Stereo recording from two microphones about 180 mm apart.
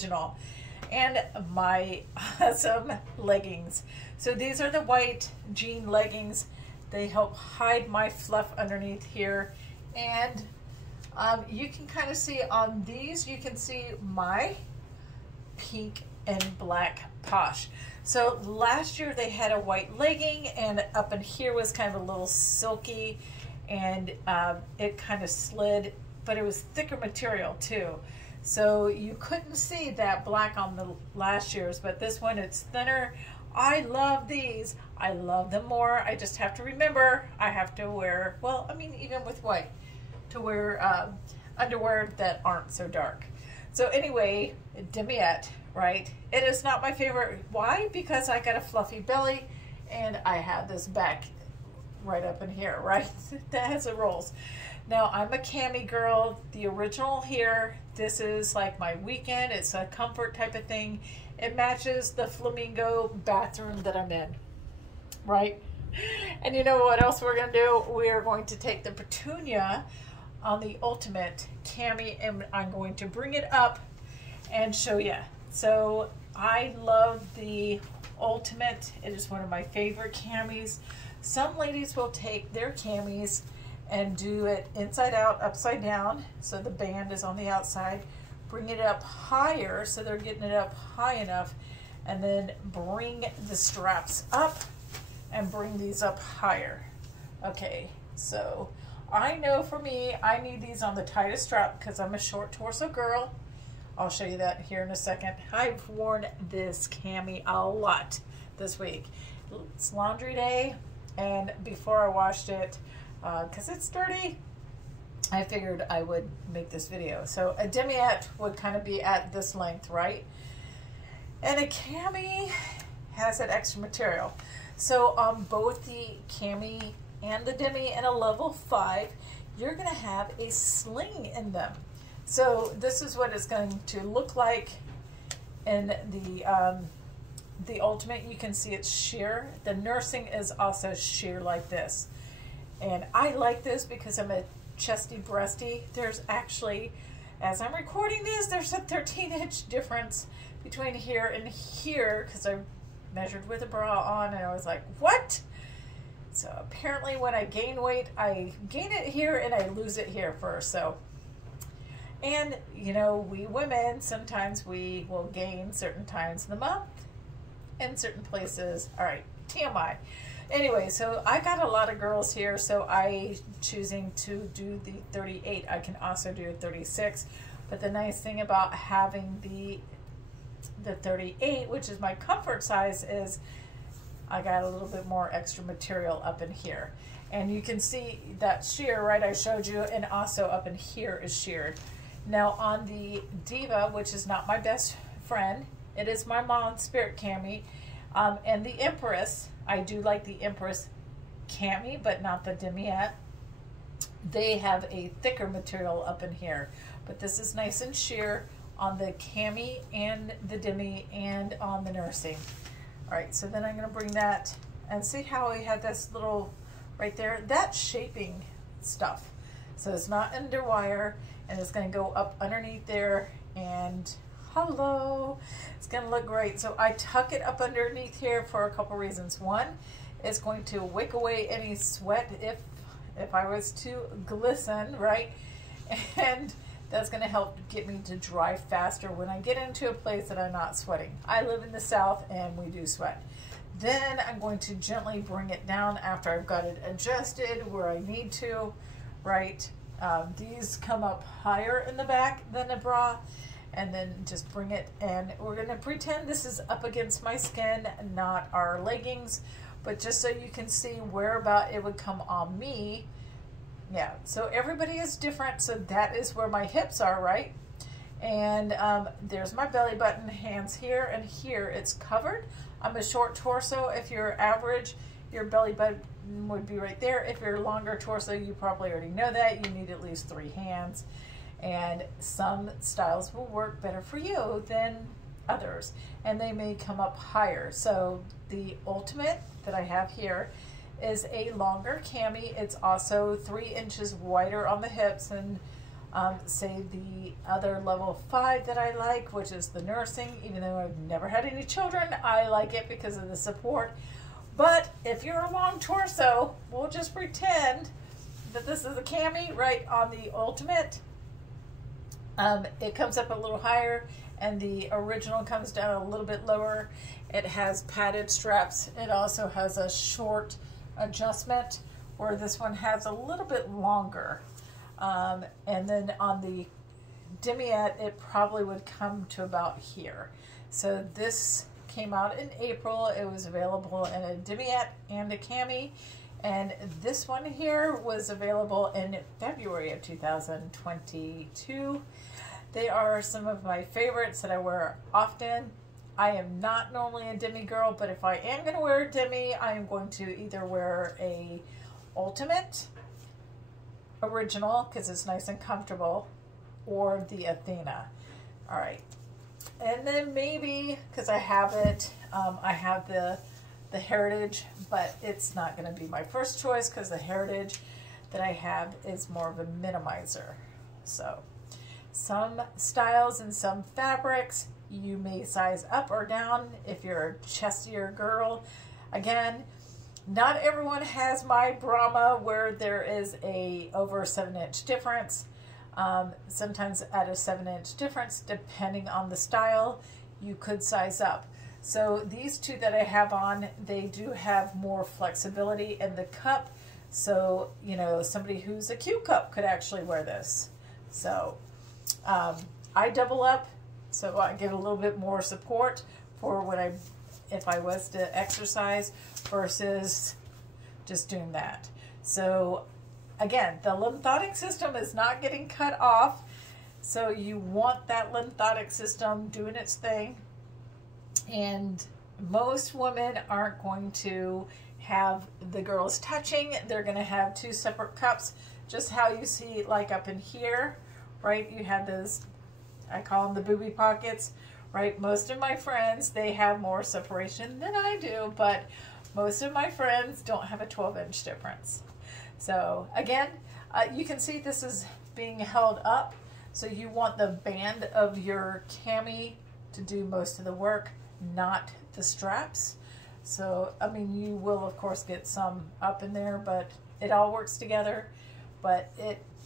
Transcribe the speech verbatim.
and my awesome leggings. So these are the white jean leggings. They help hide my fluff underneath here. And um, you can kind of see on these, you can see my pink and black Posh. So last year they had a white legging, and up in here was kind of a little silky, and um, it kind of slid, but it was thicker material too. So you couldn't see that black on the last year's, but this one, it's thinner. I love these. I love them more. I just have to remember I have to wear, well, I mean, even with white, to wear um, underwear that aren't so dark. So anyway, Demi-Ette, right? It is not my favorite. Why? Because I got a fluffy belly and I have this back right up in here, right? That has the rolls. Now I'm a cami girl, the original here. This is like my weekend. It's a comfort type of thing. It matches the flamingo bathroom that I'm in, right? And you know what else we're gonna do? We are going to take the Petunia on the Ultimate cami, and I'm going to bring it up and show you. So I love the Ultimate. It is one of my favorite camis. Some ladies will take their camis and do it inside out, upside down, so the band is on the outside, bring it up higher, so they're getting it up high enough, and then bring the straps up and bring these up higher. Okay, so I know for me, I need these on the tightest strap because I'm a short torso girl. I'll show you that here in a second. I've worn this cami a lot this week. It's laundry day, and before I washed it, because uh, it's dirty, I figured I would make this video. So a Demi-Ette would kind of be at this length, right? And a cami has that extra material. So on both the cami and the Demi in a level five, you're gonna have a sling in them. So this is what it's going to look like in the um, the Ultimate. You can see it's sheer. The nursing is also sheer like this. And I like this because I'm a chesty breasty. There's actually, as I'm recording this, there's a thirteen inch difference between here and here because I measured with a bra on and I was like, what? So apparently when I gain weight, I gain it here and I lose it here first. So, and you know, we women, sometimes we will gain certain times in the month in certain places. All right, T M I. Anyway, so I got a lot of girls here, so I choosing to do the thirty-eight. I can also do a thirty-six, but the nice thing about having the the thirty-eight, which is my comfort size, is I got a little bit more extra material up in here. And you can see that sheer, right, I showed you, and also up in here is sheared. Now on the Diva, which is not my best friend, it is my mom's spirit cami, um, and the Empress, I do like the Empress cami, but not the Demi-Ette. They have a thicker material up in here, but this is nice and sheer on the cami and the Demi and on the nursing. All right, so then I'm gonna bring that and see how we had this little right there, that's shaping stuff. So it's not underwire, and it's gonna go up underneath there, and hello, it's gonna look great. So I tuck it up underneath here for a couple reasons. One, it's going to wick away any sweat if if I was to glisten, right? and that's going to help get me to dry faster when I get into a place that I'm not sweating. I live in the South and we do sweat. Then I'm going to gently bring it down after I've got it adjusted where I need to, right? Um, these come up higher in the back than a bra, and then just bring it, and we're going to pretend this is up against my skin, not our leggings, but just so you can see where about it would come on me. Yeah, so everybody is different, so that is where my hips are, right? And um, there's my belly button, hands here, and here it's covered. I'm a short torso. If you're average, your belly button would be right there. If you're a longer torso, you probably already know that. You need at least three hands. And some styles will work better for you than others. And they may come up higher. So the ultimate that I have here is a longer cami. It's also three inches wider on the hips, and um, say the other level five that I like, which is the nursing. Even though I've never had any children, I like it because of the support. But if you're a long torso, we'll just pretend that this is a cami, right? On the ultimate, um, it comes up a little higher, and the original comes down a little bit lower. It has padded straps. It also has a short adjustment, where this one has a little bit longer. Um, and then on the demiette, it probably would come to about here. So this came out in April. It was available in a demiette and a cami, and this one here was available in February of two thousand twenty-two. They are some of my favorites that I wear often. I am not normally a demi girl, but if I am going to wear a demi, I am going to either wear a ultimate original because it's nice and comfortable, or the Athena. All right. And then maybe, because I have it, um, I have the the Heritage, but it's not going to be my first choice because the Heritage that I have is more of a minimizer. So some styles and some fabrics you may size up or down if you're a chestier girl. Again, not everyone has my Brahma where there is a over seven inch difference. Um, sometimes at a seven inch difference, depending on the style, you could size up. So these two that I have on, they do have more flexibility in the cup. So, you know, somebody who's a Q cup could actually wear this. So um, I double up, so I get a little bit more support for when I, if I was to exercise versus just doing that. So again, the lymphatic system is not getting cut off, so you want that lymphatic system doing its thing. And most women aren't going to have the girls touching. They're going to have two separate cups, just how you see like up in here, right? You have those, I call them the booby pockets, right? Most of my friends, they have more separation than I do, but most of my friends don't have a twelve inch difference. So again, uh, you can see this is being held up. So you want the band of your cami to do most of the work, not the straps. So, I mean, you will of course get some up in there, but it all works together. But it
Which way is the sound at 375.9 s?
20° left (ahead or behind).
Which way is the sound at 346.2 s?
20° left (ahead or behind).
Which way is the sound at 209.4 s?
20° left (ahead or behind).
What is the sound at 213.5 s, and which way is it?
Speech, 5° left (ahead or behind).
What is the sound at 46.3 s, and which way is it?
A woman's voice, 5° left (ahead or behind).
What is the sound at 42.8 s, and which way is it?
A woman's voice, 10° left (ahead or behind).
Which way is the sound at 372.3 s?
15° left (ahead or behind).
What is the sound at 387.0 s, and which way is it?
A woman's voice, 20° left (ahead or behind).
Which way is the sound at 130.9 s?
15° left (ahead or behind).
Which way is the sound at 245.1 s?
20° left (ahead or behind).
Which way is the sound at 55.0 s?
10° left (ahead or behind).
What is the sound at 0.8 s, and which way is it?
A woman's voice, 10° left (ahead or behind).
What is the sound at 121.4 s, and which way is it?
A woman's voice, 25° left (ahead or behind).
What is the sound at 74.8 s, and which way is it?
A woman's voice, 5° left (ahead or behind).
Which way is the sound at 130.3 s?
20° right (ahead or behind).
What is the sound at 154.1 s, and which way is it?
A woman's voice, 20° left (ahead or behind).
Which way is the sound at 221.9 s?
20° left (ahead or behind).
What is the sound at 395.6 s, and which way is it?
A woman's voice, 15° left (ahead or behind).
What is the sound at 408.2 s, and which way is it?
A woman's voice, 15° left (ahead or behind).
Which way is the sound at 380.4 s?
20° left (ahead or behind).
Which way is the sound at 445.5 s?
25° left (ahead or behind).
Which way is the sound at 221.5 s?
10° left (ahead or behind).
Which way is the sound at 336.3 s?
20° left (ahead or behind).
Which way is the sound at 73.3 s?
15° left (ahead or behind).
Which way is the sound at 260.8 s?
15° left (ahead or behind).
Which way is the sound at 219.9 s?
20° left (ahead or behind).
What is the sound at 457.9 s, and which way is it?
A woman's voice, 10° left (ahead or behind).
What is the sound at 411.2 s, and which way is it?
A woman's voice, 10° left (ahead or behind).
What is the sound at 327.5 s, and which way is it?
A woman's voice, 20° left (ahead or behind).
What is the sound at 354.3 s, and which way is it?
Speech, 20° left (ahead or behind).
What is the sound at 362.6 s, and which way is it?
A woman's voice, 15° left (ahead or behind).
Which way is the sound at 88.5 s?
20° left (ahead or behind).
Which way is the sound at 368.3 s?
15° left (ahead or behind).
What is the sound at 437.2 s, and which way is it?
Speech, 10° left (ahead or behind).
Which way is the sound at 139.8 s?
20° left (ahead or behind).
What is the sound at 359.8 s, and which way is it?
Speech, 20° left (ahead or behind).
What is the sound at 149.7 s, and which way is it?
A woman's voice, 20° left (ahead or behind).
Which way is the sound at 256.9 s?
20° left (ahead or behind).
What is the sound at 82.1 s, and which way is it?
A woman's voice, 10° left (ahead or behind).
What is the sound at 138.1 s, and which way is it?
A woman's voice, 15° left (ahead or behind).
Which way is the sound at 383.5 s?
20° left (ahead or behind).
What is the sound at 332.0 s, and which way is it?
A woman's voice, 20° left (ahead or behind).